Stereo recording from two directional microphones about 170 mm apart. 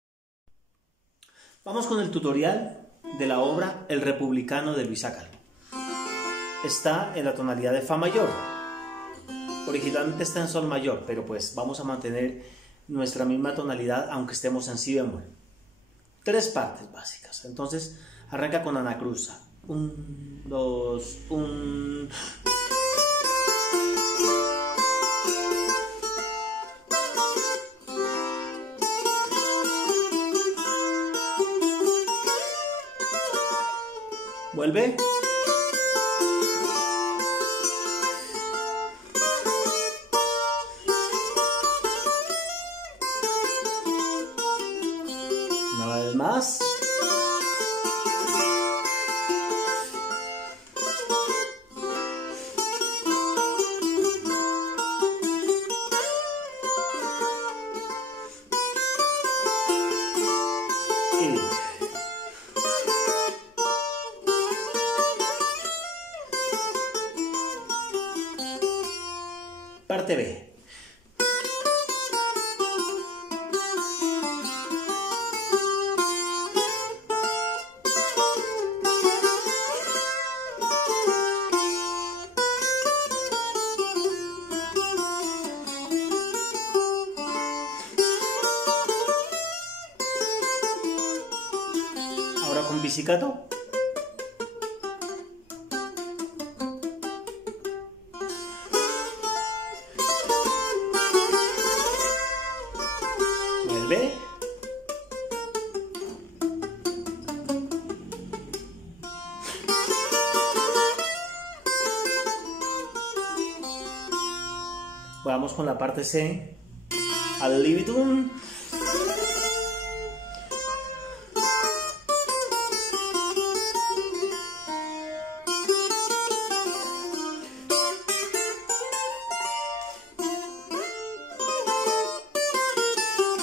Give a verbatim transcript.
Vamos con el tutorial de la obra El Republicano de Luis Acal. Está en la tonalidad de Fa mayor. Originalmente está en Sol mayor, pero pues vamos a mantener nuestra misma tonalidad aunque estemos en Si bemol. Tres partes básicas. Entonces arranca con anacruza. Un, dos, un... Vuelve. Una vez más. Y parte B. Ahora con pizzicato. Vuelve. Vamos con la parte C. Ad libitum.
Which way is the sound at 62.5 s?
10° left (ahead or behind).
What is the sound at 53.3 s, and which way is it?
Music, 15° left (ahead or behind).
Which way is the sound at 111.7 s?
10° left (ahead or behind).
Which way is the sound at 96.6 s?
15° left (ahead or behind).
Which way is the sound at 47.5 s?
15° left (ahead or behind).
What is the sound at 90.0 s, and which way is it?
Music, 15° left (ahead or behind).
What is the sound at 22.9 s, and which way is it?
Music, 15° left (ahead or behind).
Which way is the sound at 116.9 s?
15° left (ahead or behind).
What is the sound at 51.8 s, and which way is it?
Music, 15° left (ahead or behind).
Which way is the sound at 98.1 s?
15° left (ahead or behind).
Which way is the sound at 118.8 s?
15° left (ahead or behind).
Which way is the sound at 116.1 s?
15° right (ahead or behind).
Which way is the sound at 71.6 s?
15° left (ahead or behind).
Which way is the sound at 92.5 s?
5° left (ahead or behind).